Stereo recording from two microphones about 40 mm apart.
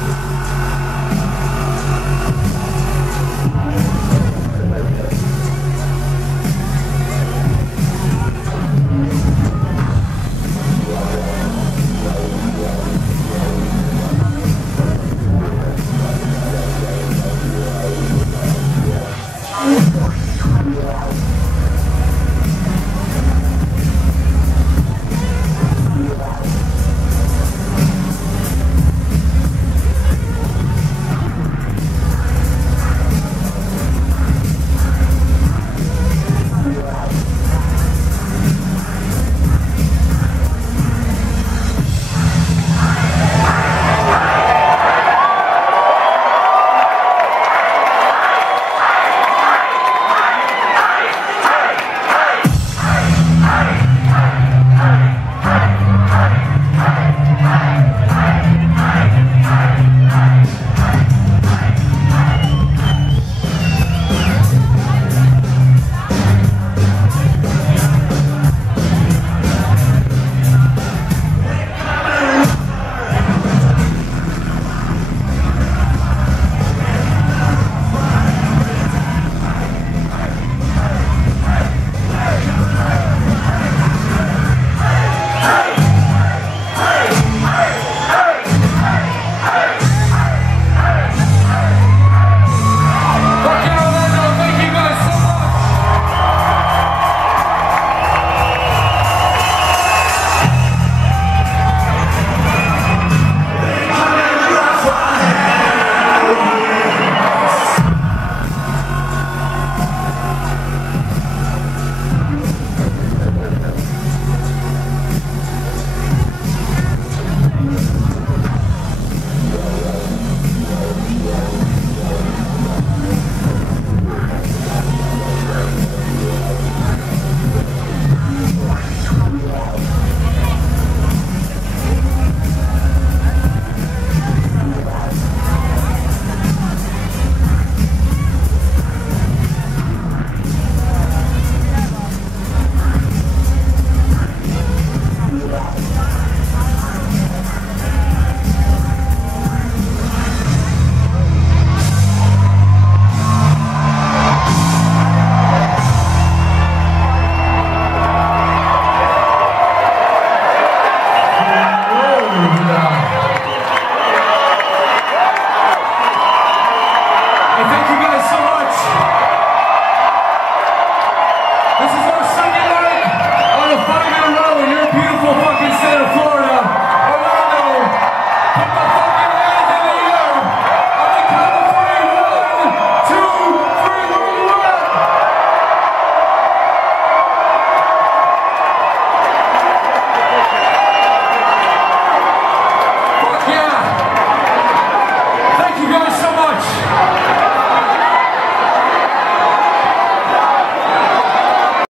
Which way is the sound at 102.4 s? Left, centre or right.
Centre.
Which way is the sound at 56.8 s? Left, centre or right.
Centre.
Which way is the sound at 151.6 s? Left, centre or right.
Centre.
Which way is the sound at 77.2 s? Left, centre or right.
Centre.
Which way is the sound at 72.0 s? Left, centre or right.
Centre.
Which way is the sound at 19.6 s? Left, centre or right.
Centre.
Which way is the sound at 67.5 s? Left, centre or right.
Centre.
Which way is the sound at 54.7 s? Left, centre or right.
Centre.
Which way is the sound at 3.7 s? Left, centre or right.
Centre.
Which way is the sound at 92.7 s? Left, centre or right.
Centre.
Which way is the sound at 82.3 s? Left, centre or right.
Centre.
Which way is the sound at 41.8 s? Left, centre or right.
Centre.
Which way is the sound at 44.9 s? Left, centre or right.
Centre.